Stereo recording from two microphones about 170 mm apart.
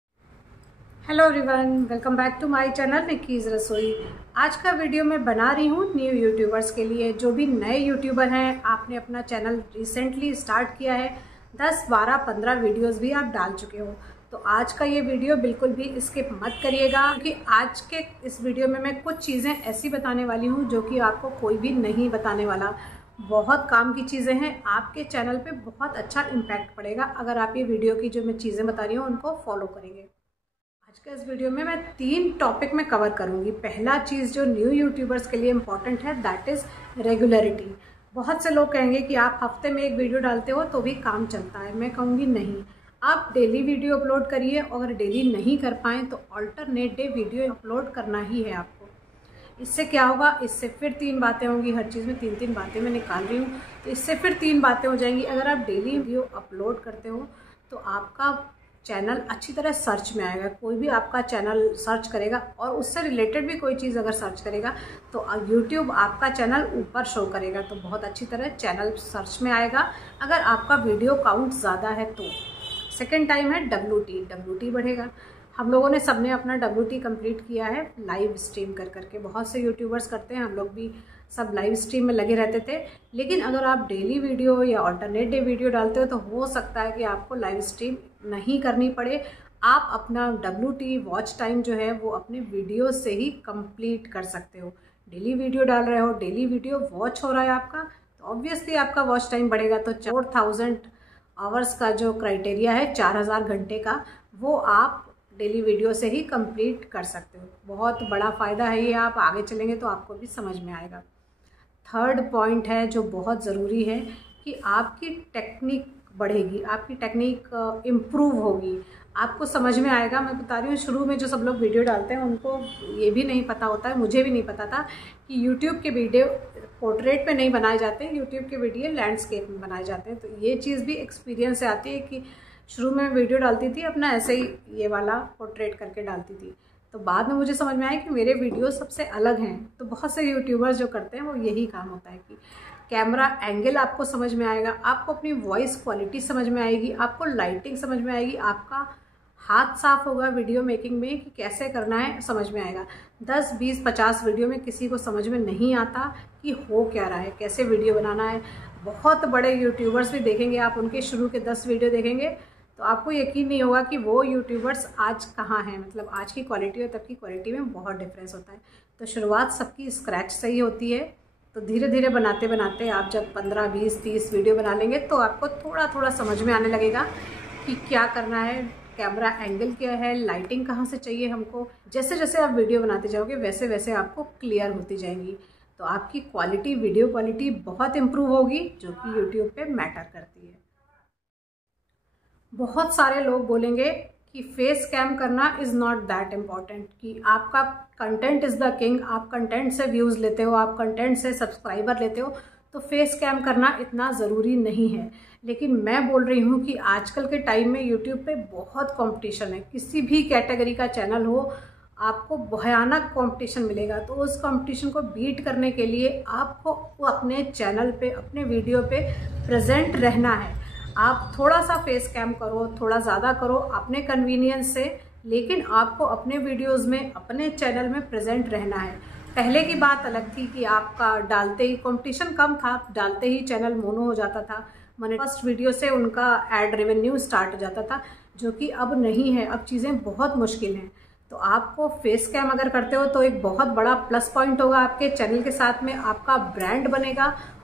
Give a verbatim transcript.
Hello everyone, welcome back to my channel विक्कीज़ रसोई। आज का वीडियो मैं बना रही हूँ न्यू यूट्यूबर्स के लिए। जो भी नए यूट्यूबर हैं, आपने अपना चैनल रिसेंटली स्टार्ट किया है, दस बारह पंद्रह वीडियोस भी आप डाल चुके हो, तो आज का ये वीडियो बिल्कुल भी स्किप मत करिएगा, क्योंकि आज के इस वीडियो में मैं कुछ चीज़ें ऐसी बताने वाली हूँ जो कि आपको कोई भी नहीं बताने वाला। बहुत काम की चीज़ें हैं, आपके चैनल पे बहुत अच्छा इम्पैक्ट पड़ेगा अगर आप ये वीडियो की जो मैं चीज़ें बता रही हूँ उनको फॉलो करेंगे। आज के इस वीडियो में मैं तीन टॉपिक में कवर करूँगी। पहला चीज़ जो न्यू यूट्यूबर्स के लिए इम्पॉर्टेंट है, दैट इज़ रेगुलरिटी। बहुत से लोग कहेंगे कि आप हफ्ते में एक वीडियो डालते हो तो भी काम चलता है। मैं कहूँगी नहीं, आप डेली वीडियो अपलोड करिए। अगर डेली नहीं कर पाएँ तो अल्टरनेट डे वीडियो अपलोड करना ही है आपको। इससे क्या होगा, इससे फिर तीन बातें होंगी। हर चीज़ में तीन तीन बातें मैं निकाल रही हूँ, तो इससे फिर तीन बातें हो जाएंगी। अगर आप डेली वीडियो अपलोड करते हो तो आपका चैनल अच्छी तरह सर्च में आएगा। कोई भी आपका चैनल सर्च करेगा और उससे रिलेटेड भी कोई चीज़ अगर सर्च करेगा तो यूट्यूब आपका चैनल ऊपर शो करेगा, तो बहुत अच्छी तरह चैनल सर्च में आएगा अगर आपका वीडियो काउंट ज़्यादा है तो। सेकेंड टाइम है डब्ल्यू टी। डब्ल्यू टी बढ़ेगा। हम लोगों ने सबने अपना डब्ल्यू टी कंप्लीट किया है लाइव स्ट्रीम कर करके। बहुत से यूट्यूबर्स करते हैं, हम लोग भी सब लाइव स्ट्रीम में लगे रहते थे। लेकिन अगर आप डेली वीडियो या अल्टरनेट डे वीडियो डालते हो तो हो सकता है कि आपको लाइव स्ट्रीम नहीं करनी पड़े। आप अपना डब्ल्यू टी वॉच टाइम जो है वो अपने वीडियो से ही कंप्लीट कर सकते हो। डेली वीडियो डाल रहे हो, डेली वीडियो वॉच हो रहा है आपका, तो ऑब्वियसली आपका वॉच टाइम बढ़ेगा। तो फोर थाउजेंड आवर्स का जो क्राइटेरिया है, चार हज़ार घंटे का, वो आप डेली वीडियो से ही कंप्लीट कर सकते हो। बहुत बड़ा फ़ायदा है ये, आप आगे चलेंगे तो आपको भी समझ में आएगा। थर्ड पॉइंट है जो बहुत ज़रूरी है कि आपकी टेक्निक बढ़ेगी, आपकी टेक्निक इम्प्रूव होगी, आपको समझ में आएगा। मैं बता रही हूँ, शुरू में जो सब लोग वीडियो डालते हैं उनको ये भी नहीं पता होता है, मुझे भी नहीं पता था कि यूट्यूब के वीडियो पोर्ट्रेट पे नहीं बनाए जाते हैं, यूट्यूब के वीडियो लैंडस्केप में बनाए जाते हैं। तो ये चीज़ भी एक्सपीरियंस से आती है कि शुरू में मैं वीडियो डालती थी अपना ऐसे ही ये वाला पोर्ट्रेट करके डालती थी, तो बाद में मुझे समझ में आया कि मेरे वीडियो सबसे अलग हैं। तो बहुत से यूट्यूबर्स जो करते हैं वो यही काम होता है कि कैमरा एंगल आपको समझ में आएगा, आपको अपनी वॉइस क्वालिटी समझ में आएगी, आपको लाइटिंग समझ में आएगी, आपका हाथ साफ होगा वीडियो मेकिंग में कि कैसे करना है समझ में आएगा। दस बीस पचास वीडियो में किसी को समझ में नहीं आता कि हो क्या रहा है, कैसे वीडियो बनाना है। बहुत बड़े यूट्यूबर्स भी देखेंगे आप, उनके शुरू के दस वीडियो देखेंगे तो आपको यकीन नहीं होगा कि वो यूट्यूबर्स आज कहाँ हैं। मतलब आज की क्वालिटी और तब की क्वालिटी में बहुत डिफरेंस होता है। तो शुरुआत सबकी स्क्रैच से ही होती है, तो धीरे धीरे बनाते बनाते आप जब पंद्रह बीस तीस वीडियो बना लेंगे तो आपको थोड़ा थोड़ा समझ में आने लगेगा कि क्या करना है, कैमरा एंगल क्या है, लाइटिंग कहाँ से चाहिए हमको। जैसे जैसे आप वीडियो बनाते जाओगे वैसे वैसे आपको क्लियर होती जाएंगी, तो आपकी क्वालिटी, वीडियो क्वालिटी बहुत इम्प्रूव होगी, जो कि यूट्यूब पे मैटर करती है। बहुत सारे लोग बोलेंगे कि फेस कैम करना इज़ नॉट दैट इम्पॉर्टेंट, कि आपका कंटेंट इज़ द किंग, आप कंटेंट से व्यूज़ लेते हो, आप कंटेंट से सब्सक्राइबर लेते हो, तो फेस कैम करना इतना ज़रूरी नहीं है। लेकिन मैं बोल रही हूँ कि आजकल के टाइम में यूट्यूब पे बहुत कंपटीशन है। किसी भी कैटेगरी का चैनल हो, आपको भयानक कंपटीशन मिलेगा। तो उस कंपटीशन को बीट करने के लिए आपको अपने चैनल पे, अपने वीडियो पे प्रेजेंट रहना है। आप थोड़ा सा फेस कैम करो, थोड़ा ज़्यादा करो अपने कन्वीनियंस से, लेकिन आपको अपने वीडियोस में, अपने चैनल में प्रेजेंट रहना है। पहले की बात अलग थी कि आपका डालते ही कंपटीशन कम था, डालते ही चैनल मोनो हो जाता था, मैंने फर्स्ट वीडियो से उनका एड रेवेन्यू स्टार्ट हो जाता था, जो कि अब नहीं है। अब चीज़ें बहुत मुश्किल हैं। तो आपको फेस कैम अगर करते हो तो एक बहुत बड़ा प्लस पॉइंट होगा आपके चैनल के साथ में, आपका ब्रांड बनेगा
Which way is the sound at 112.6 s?
5° left (ahead or behind).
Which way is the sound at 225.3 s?
10° left (ahead or behind).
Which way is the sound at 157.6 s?
5° left (ahead or behind).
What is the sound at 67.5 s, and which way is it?
A woman's voice, 5° left (ahead or behind).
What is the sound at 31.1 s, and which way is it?
A woman's voice, 5° left (ahead or behind).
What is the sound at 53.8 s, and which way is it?
A woman's voice, 5° left (ahead or behind).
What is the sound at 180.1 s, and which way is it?
A woman's voice, 5° left (ahead or behind).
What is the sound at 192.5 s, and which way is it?
A woman's voice, 5° left (ahead or behind).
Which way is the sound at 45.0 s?
5° left (ahead or behind).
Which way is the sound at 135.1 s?
5° left (ahead or behind).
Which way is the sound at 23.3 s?
5° left (ahead or behind).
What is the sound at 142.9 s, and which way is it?
A woman's voice, 5° left (ahead or behind).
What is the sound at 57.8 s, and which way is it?
A woman's voice, 5° left (ahead or behind).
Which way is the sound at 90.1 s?
5° left (ahead or behind).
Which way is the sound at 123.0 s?
5° left (ahead or behind).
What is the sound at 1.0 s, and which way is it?
A woman's voice, 5° left (ahead or behind).